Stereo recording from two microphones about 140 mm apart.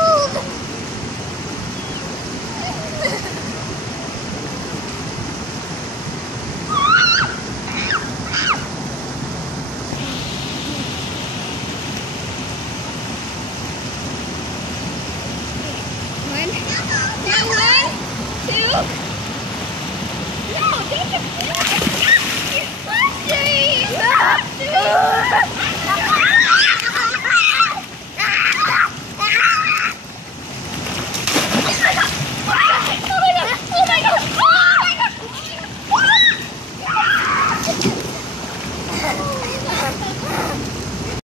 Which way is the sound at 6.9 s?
25° right (ahead or behind).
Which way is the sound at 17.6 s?
50° right (ahead or behind).